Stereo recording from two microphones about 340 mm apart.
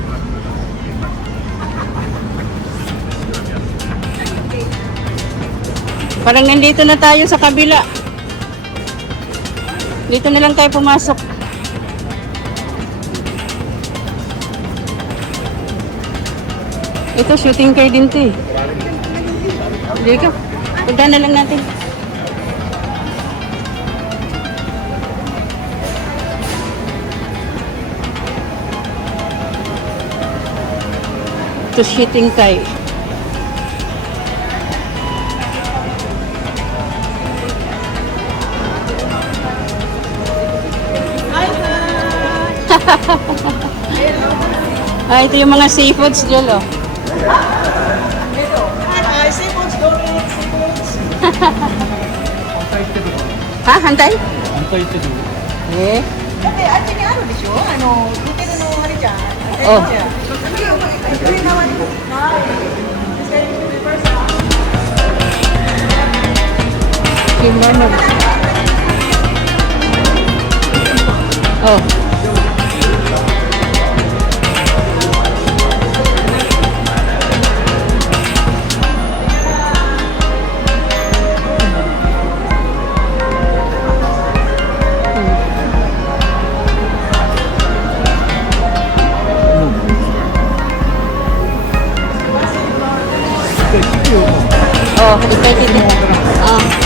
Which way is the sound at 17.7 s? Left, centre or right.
Centre.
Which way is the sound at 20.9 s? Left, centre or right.
Right.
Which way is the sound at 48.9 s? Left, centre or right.
Centre.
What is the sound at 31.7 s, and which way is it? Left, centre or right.
Speech, centre.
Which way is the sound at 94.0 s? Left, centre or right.
Centre.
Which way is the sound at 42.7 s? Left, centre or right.
Centre.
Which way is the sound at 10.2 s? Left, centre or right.
Centre.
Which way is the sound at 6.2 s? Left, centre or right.
Centre.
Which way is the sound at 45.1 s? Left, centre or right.
Centre.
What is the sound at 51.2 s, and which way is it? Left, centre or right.
Vehicle, centre.